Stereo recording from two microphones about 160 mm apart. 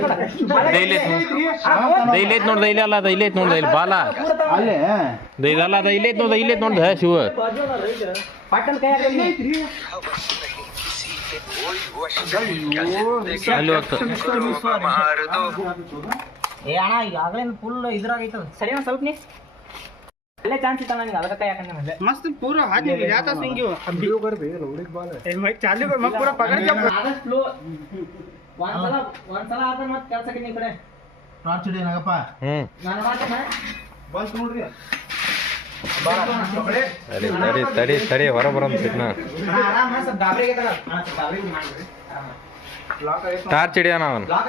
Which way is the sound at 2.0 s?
25° right (ahead or behind).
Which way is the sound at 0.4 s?
20° left (ahead or behind).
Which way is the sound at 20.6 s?
35° right (ahead or behind).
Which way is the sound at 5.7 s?
65° right (ahead or behind).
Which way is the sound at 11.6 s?
5° right (ahead or behind).